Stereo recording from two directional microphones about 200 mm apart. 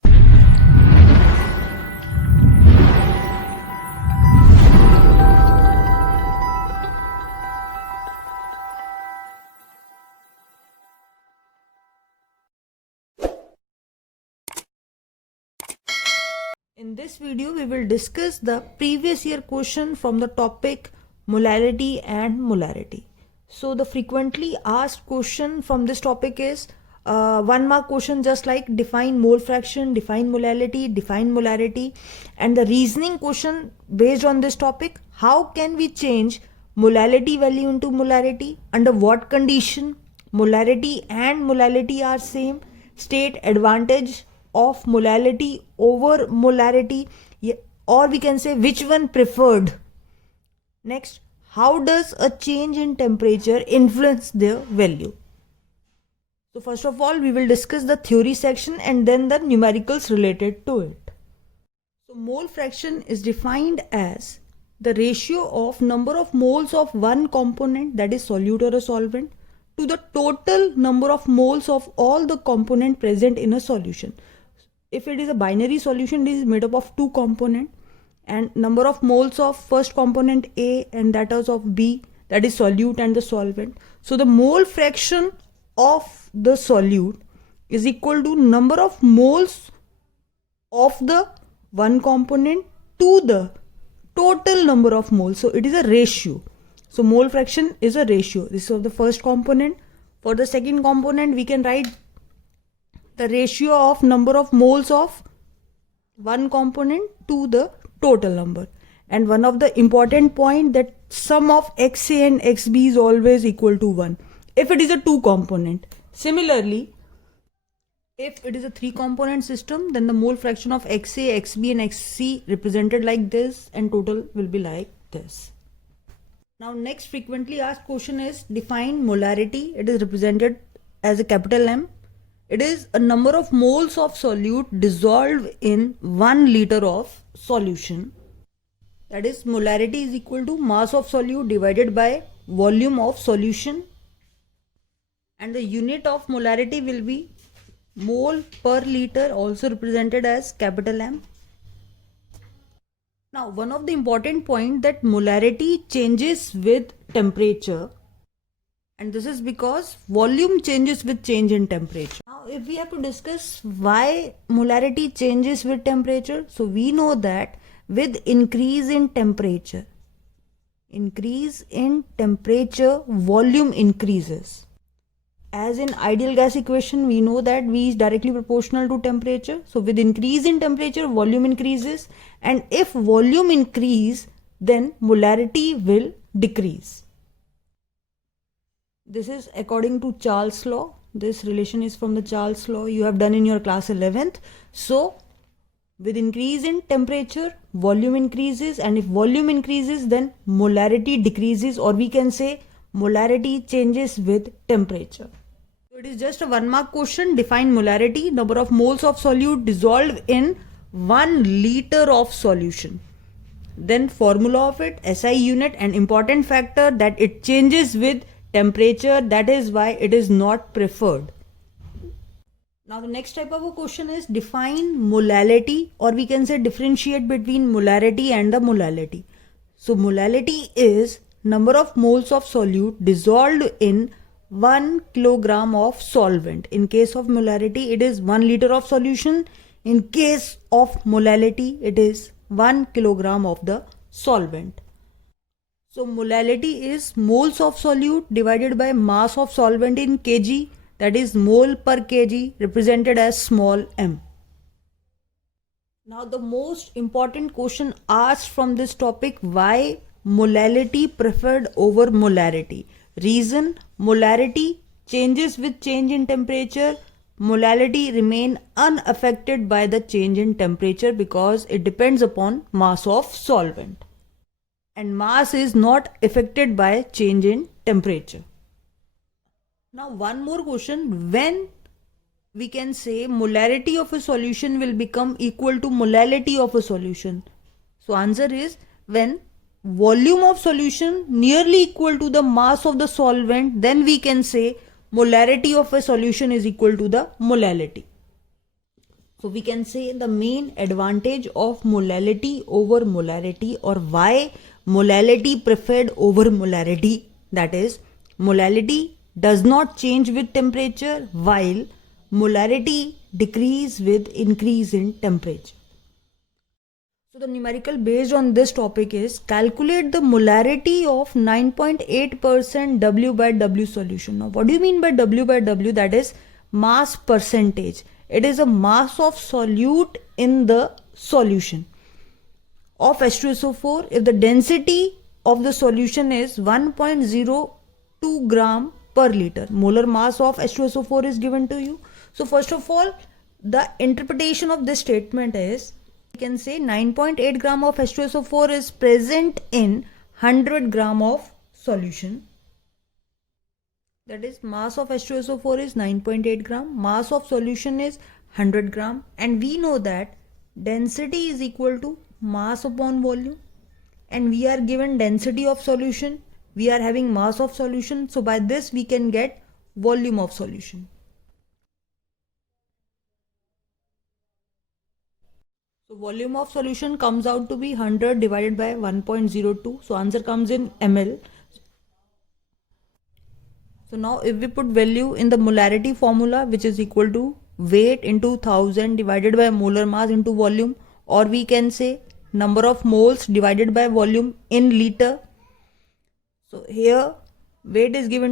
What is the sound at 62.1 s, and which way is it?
Speech, 40° left (ahead or behind).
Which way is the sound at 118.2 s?
35° left (ahead or behind).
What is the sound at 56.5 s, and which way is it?
Speech, 40° left (ahead or behind).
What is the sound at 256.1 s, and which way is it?
Speech, 30° left (ahead or behind).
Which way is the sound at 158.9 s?
45° left (ahead or behind).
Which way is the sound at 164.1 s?
45° left (ahead or behind).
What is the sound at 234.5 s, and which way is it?
Speech, 40° left (ahead or behind).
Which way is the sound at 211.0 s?
55° left (ahead or behind).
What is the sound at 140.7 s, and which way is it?
Speech, 40° left (ahead or behind).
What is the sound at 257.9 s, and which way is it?
Speech, 35° left (ahead or behind).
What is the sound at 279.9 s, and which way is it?
Speech, 35° left (ahead or behind).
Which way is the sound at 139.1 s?
40° left (ahead or behind).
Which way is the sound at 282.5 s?
45° left (ahead or behind).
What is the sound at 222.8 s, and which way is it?
A woman's voice, 35° left (ahead or behind).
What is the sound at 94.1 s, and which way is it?
A woman's voice, 40° left (ahead or behind).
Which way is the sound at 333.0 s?
50° left (ahead or behind).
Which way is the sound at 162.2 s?
25° left (ahead or behind).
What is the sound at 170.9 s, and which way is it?
A woman's voice, 45° left (ahead or behind).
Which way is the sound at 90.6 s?
40° left (ahead or behind).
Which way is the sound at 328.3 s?
40° left (ahead or behind).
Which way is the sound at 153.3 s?
40° left (ahead or behind).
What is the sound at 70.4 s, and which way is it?
Speech, 40° left (ahead or behind).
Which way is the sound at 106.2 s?
40° left (ahead or behind).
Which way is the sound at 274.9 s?
40° left (ahead or behind).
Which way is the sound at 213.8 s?
40° left (ahead or behind).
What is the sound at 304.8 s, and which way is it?
A woman's voice, 35° left (ahead or behind).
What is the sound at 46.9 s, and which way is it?
A woman's voice, 40° left (ahead or behind).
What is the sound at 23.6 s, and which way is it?
A woman's voice, 30° left (ahead or behind).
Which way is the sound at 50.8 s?
40° left (ahead or behind).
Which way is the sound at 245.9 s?
40° left (ahead or behind).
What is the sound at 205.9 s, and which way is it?
Speech, 40° left (ahead or behind).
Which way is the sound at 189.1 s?
30° left (ahead or behind).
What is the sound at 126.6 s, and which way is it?
Speech, 35° left (ahead or behind).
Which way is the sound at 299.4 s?
30° left (ahead or behind).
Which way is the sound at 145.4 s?
55° left (ahead or behind).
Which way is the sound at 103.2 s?
40° left (ahead or behind).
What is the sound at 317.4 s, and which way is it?
A woman's voice, 50° left (ahead or behind).